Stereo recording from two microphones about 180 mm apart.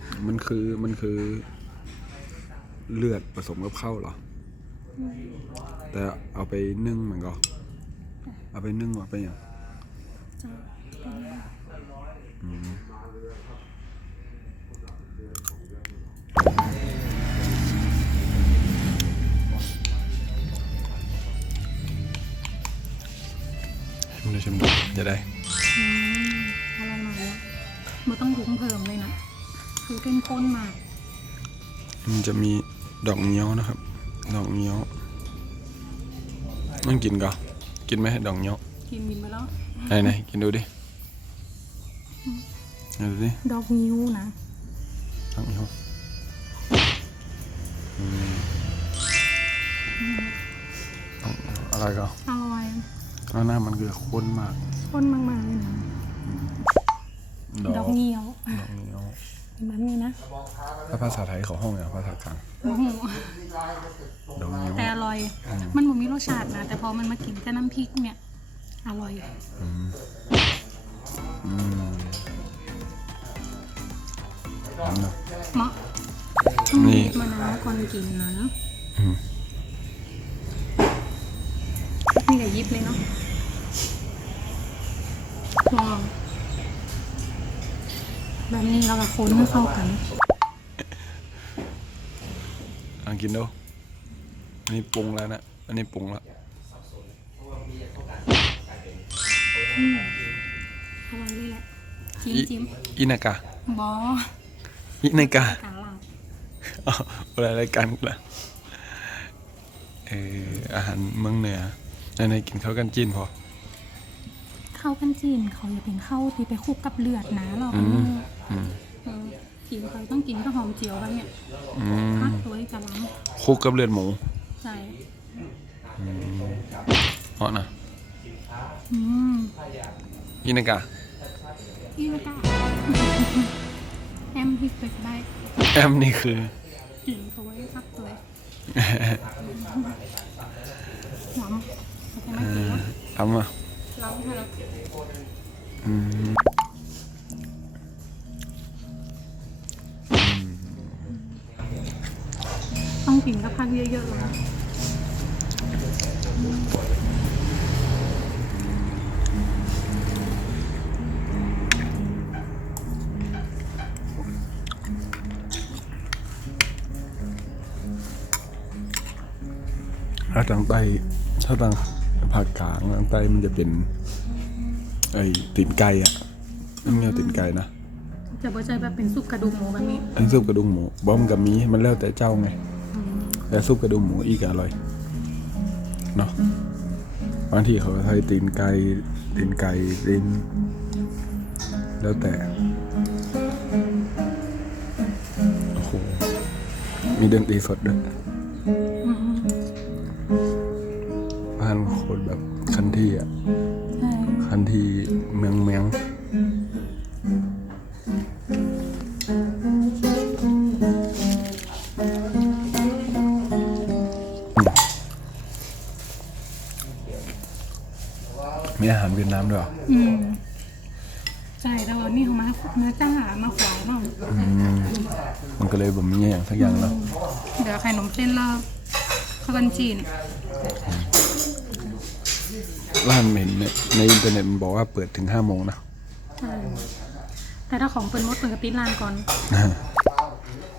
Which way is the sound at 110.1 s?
5° left (ahead or behind).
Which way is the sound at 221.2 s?
60° left (ahead or behind).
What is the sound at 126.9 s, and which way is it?
Speech, centre (ahead or behind).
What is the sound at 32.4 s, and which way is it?
Speech, centre (ahead or behind).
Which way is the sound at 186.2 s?
45° left (ahead or behind).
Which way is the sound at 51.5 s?
10° left (ahead or behind).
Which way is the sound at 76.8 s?
Centre (ahead or behind).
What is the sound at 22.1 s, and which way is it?
Music, 5° left (ahead or behind).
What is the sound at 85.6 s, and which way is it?
Plop, centre (ahead or behind).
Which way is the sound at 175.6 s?
35° left (ahead or behind).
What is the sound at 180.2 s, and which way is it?
A man's voice, 40° left (ahead or behind).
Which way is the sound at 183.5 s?
30° left (ahead or behind).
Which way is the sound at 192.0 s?
15° left (ahead or behind).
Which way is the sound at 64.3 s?
5° left (ahead or behind).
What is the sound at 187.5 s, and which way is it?
Speech, 30° left (ahead or behind).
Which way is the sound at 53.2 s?
10° left (ahead or behind).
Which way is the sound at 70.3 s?
Centre (ahead or behind).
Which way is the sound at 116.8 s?
5° left (ahead or behind).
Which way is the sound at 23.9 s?
Centre (ahead or behind).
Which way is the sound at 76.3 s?
Centre (ahead or behind).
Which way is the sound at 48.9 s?
Centre (ahead or behind).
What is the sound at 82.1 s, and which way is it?
Plop, centre (ahead or behind).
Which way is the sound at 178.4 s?
Centre (ahead or behind).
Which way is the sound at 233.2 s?
5° left (ahead or behind).